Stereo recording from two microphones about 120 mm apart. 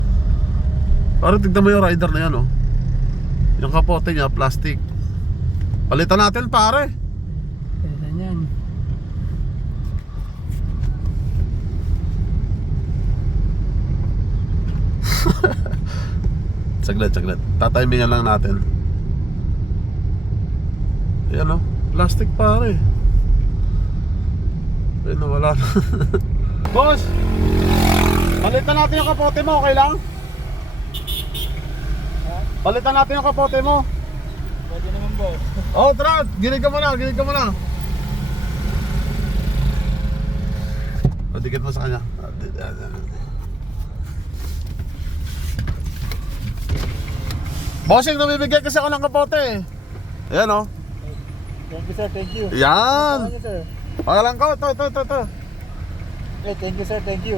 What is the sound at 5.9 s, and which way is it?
Speech, centre (ahead or behind).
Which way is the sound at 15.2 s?
40° left (ahead or behind).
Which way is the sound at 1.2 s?
5° left (ahead or behind).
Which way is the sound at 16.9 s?
60° left (ahead or behind).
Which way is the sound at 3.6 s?
5° left (ahead or behind).